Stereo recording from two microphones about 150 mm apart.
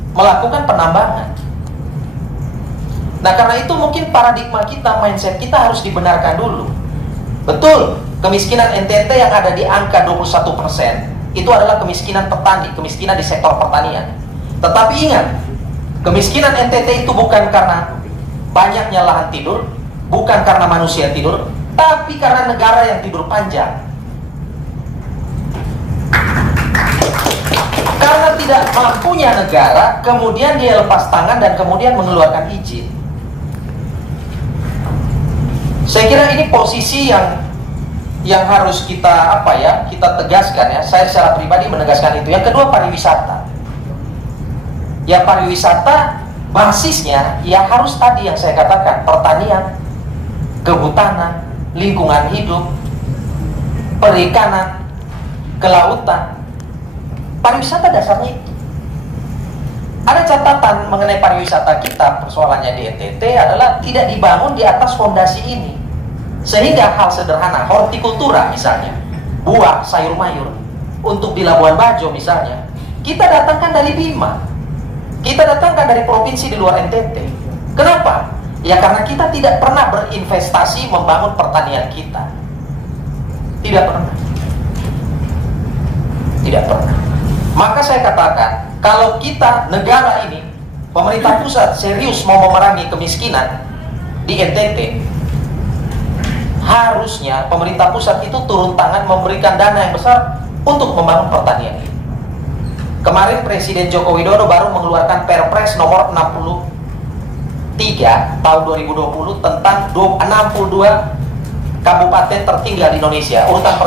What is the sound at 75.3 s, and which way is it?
A woman's voice, 40° right (ahead or behind).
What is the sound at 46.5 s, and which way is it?
A man's voice, 40° right (ahead or behind).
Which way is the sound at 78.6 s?
40° right (ahead or behind).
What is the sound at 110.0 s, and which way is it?
A man's voice, 40° right (ahead or behind).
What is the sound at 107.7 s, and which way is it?
Speech, 40° right (ahead or behind).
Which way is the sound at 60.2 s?
40° right (ahead or behind).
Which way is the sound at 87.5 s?
40° right (ahead or behind).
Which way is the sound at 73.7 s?
40° right (ahead or behind).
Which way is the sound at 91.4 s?
40° right (ahead or behind).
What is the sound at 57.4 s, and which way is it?
A man's voice, 40° right (ahead or behind).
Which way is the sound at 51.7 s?
40° right (ahead or behind).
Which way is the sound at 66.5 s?
40° right (ahead or behind).